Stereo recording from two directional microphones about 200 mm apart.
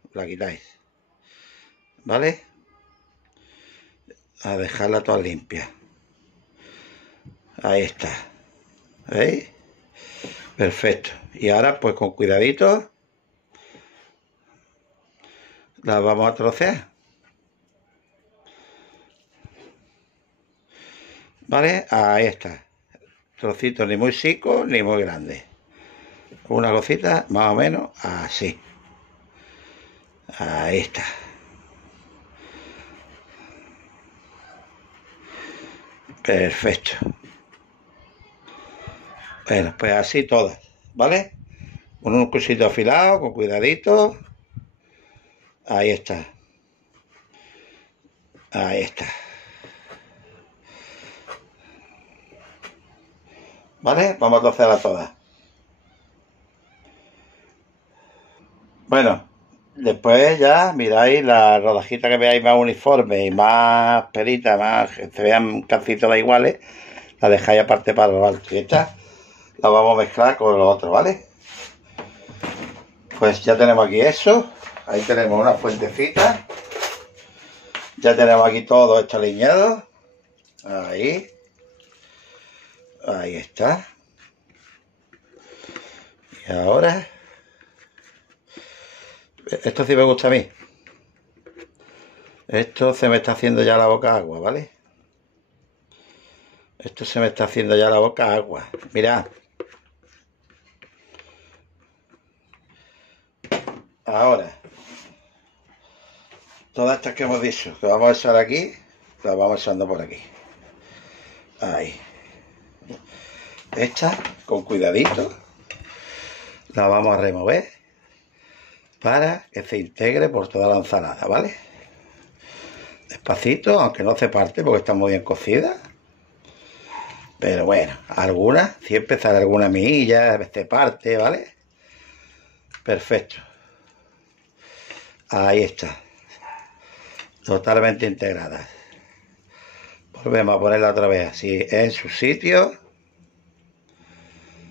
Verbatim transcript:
la quitáis, ¿vale? A dejarla toda limpia. Ahí está, ¿veis? Perfecto. Y ahora pues con cuidadito la vamos a trocear, ¿vale? Ahí está. Trocitos ni muy chicos ni muy grandes. Una cosita más o menos así. Ahí está. Perfecto. Bueno, pues así todas, ¿vale? Con un cuchillo afilado, con cuidadito. Ahí está. Ahí está. ¿Vale? Vamos a trocearlas todas. Bueno, después ya miráis la rodajita que veáis más uniforme y más pelita, más que se vean casi todas iguales, la dejáis aparte para lo alto. Y esta la vamos a mezclar con lo otro, ¿vale? Pues ya tenemos aquí eso. Ahí tenemos una fuentecita. Ya tenemos aquí todo esto alineado. Ahí. Ahí está. Y ahora... Esto sí me gusta a mí. Esto se me está haciendo ya la boca agua, ¿vale? Esto se me está haciendo ya la boca agua. Mirad. Ahora, todas estas que hemos dicho que vamos a echar aquí, las vamos echando por aquí. Ahí. Esta, con cuidadito, la vamos a remover para que se integre por toda la ensalada, ¿vale? Despacito, aunque no se parte porque está muy bien cocida. Pero bueno, algunas, siempre sale alguna milla, se parte, ¿vale? Perfecto. Ahí está. Totalmente integrada. Volvemos a ponerla otra vez así en su sitio.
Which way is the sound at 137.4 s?
65° left (ahead or behind).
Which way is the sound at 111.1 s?
50° left (ahead or behind).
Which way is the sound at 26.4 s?
50° left (ahead or behind).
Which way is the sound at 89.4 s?
50° left (ahead or behind).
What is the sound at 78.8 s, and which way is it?
Speech, 35° left (ahead or behind).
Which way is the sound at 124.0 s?
60° left (ahead or behind).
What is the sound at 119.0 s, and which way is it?
Speech, 65° left (ahead or behind).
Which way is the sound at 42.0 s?
40° left (ahead or behind).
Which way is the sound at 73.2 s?
Centre (ahead or behind).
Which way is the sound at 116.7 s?
65° left (ahead or behind).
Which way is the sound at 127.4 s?
65° left (ahead or behind).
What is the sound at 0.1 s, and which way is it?
Speech, 50° left (ahead or behind).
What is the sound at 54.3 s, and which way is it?
Speech, 15° left (ahead or behind).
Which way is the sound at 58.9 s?
15° left (ahead or behind).